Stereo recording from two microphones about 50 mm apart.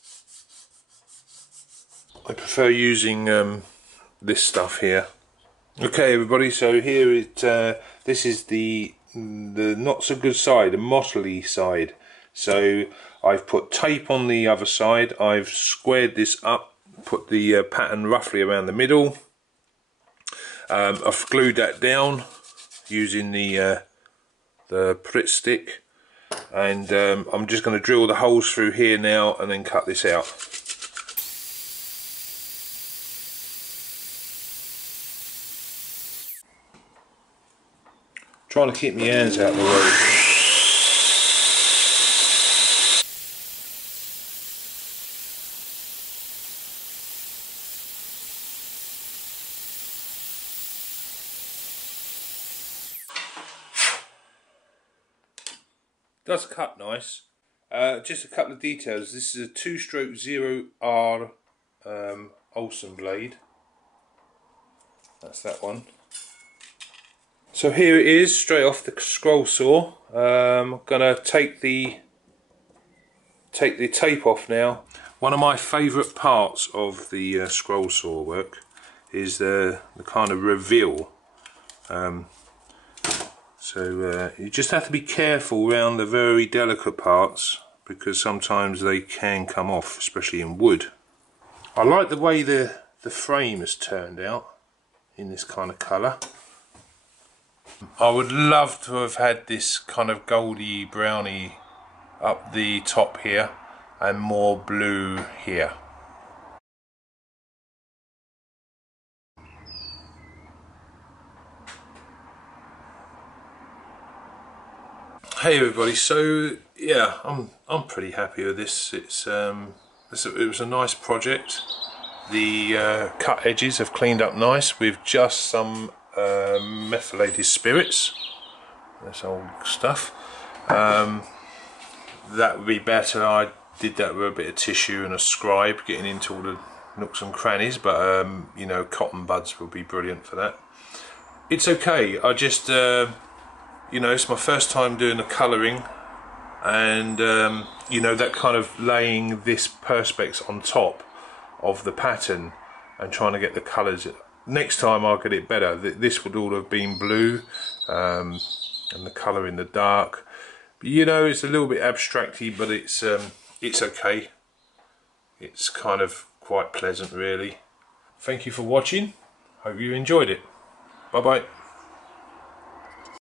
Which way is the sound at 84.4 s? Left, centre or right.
Right.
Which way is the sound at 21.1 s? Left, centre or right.
Right.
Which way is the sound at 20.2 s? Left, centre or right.
Right.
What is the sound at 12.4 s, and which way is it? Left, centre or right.
Speech, centre.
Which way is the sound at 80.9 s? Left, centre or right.
Centre.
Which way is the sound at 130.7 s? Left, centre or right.
Centre.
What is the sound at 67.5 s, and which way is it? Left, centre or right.
Speech, right.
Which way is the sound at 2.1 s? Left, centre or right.
Centre.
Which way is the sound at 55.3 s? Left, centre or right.
Centre.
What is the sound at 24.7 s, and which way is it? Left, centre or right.
Speech, right.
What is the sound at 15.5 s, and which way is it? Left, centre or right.
Speech, right.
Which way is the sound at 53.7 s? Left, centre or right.
Centre.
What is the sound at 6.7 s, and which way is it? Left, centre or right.
Speech, centre.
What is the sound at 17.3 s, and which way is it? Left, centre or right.
Speech, right.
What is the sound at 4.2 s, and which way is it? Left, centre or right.
Speech, right.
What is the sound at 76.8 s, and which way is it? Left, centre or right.
Speech, right.